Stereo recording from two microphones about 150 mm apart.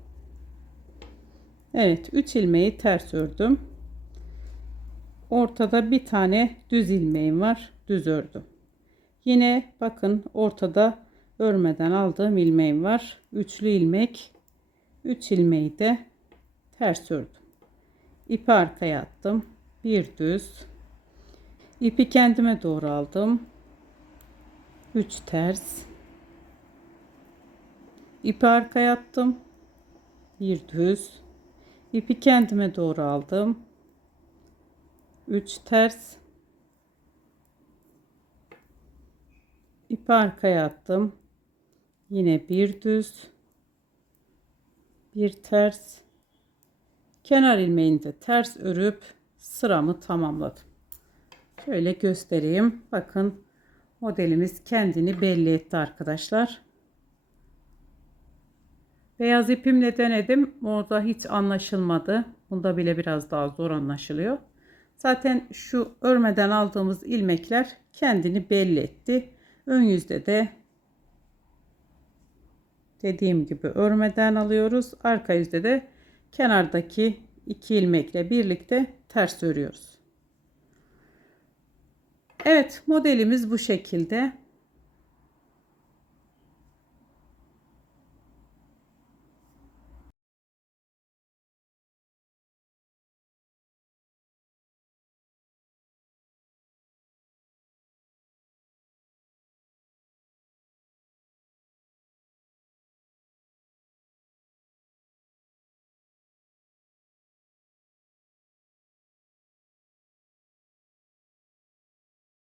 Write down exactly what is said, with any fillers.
Evet, üç ilmeği ters ördüm. Ortada bir tane düz ilmeğim var. Düz ördüm. Yine bakın ortada örmeden aldığım ilmeğim var. Üçlü ilmek. üç ilmeği de ters ördüm. İpi arkaya attım. Bir düz. İpi kendime doğru aldım. üç ters. İpi arkaya attım. Bir düz. İpi kendime doğru aldım. üç ters. İpi arkaya attım. Yine bir düz. Bir ters. Kenar ilmeğini de ters örüp sıramı tamamladım. Şöyle göstereyim. Bakın modelimiz kendini belli etti arkadaşlar. Beyaz ipimle denedim. Orada hiç anlaşılmadı. Bunda bile biraz daha zor anlaşılıyor. Zaten şu örmeden aldığımız ilmekler kendini belli etti. Ön yüzde de dediğim gibi örmeden alıyoruz. Arka yüzde de kenardaki iki ilmekle birlikte ters örüyoruz. Evet, modelimiz bu şekilde.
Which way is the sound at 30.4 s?
40° right (ahead or behind).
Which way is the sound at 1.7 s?
30° right (ahead or behind).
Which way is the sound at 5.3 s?
35° right (ahead or behind).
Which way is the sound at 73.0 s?
20° right (ahead or behind).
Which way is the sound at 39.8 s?
40° right (ahead or behind).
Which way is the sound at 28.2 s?
35° right (ahead or behind).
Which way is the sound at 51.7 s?
30° right (ahead or behind).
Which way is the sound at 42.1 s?
35° right (ahead or behind).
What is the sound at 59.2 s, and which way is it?
Speech, 10° right (ahead or behind).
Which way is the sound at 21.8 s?
35° right (ahead or behind).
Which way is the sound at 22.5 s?
35° right (ahead or behind).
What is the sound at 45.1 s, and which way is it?
Speech, 35° right (ahead or behind).